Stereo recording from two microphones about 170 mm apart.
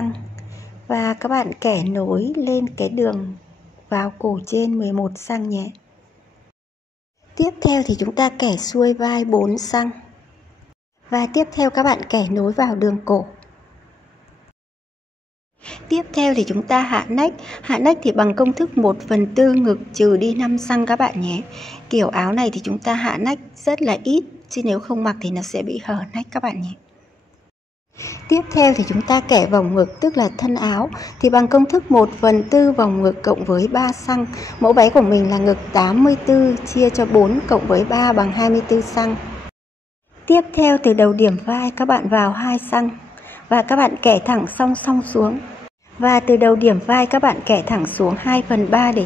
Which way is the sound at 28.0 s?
15° left (ahead or behind).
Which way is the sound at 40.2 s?
15° left (ahead or behind).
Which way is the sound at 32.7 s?
20° left (ahead or behind).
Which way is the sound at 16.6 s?
5° left (ahead or behind).